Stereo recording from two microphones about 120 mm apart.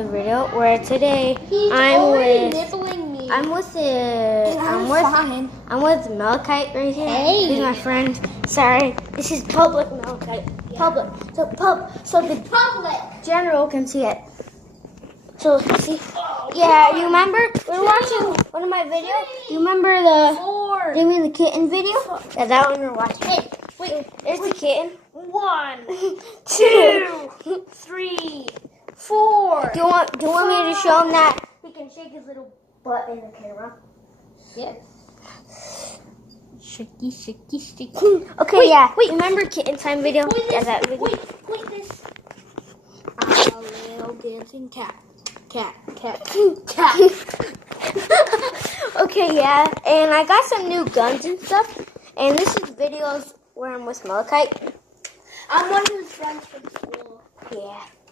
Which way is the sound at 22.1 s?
Centre (ahead or behind).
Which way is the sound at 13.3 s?
15° left (ahead or behind).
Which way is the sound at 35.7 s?
10° right (ahead or behind).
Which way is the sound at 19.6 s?
20° right (ahead or behind).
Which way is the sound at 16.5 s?
Centre (ahead or behind).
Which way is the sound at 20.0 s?
40° right (ahead or behind).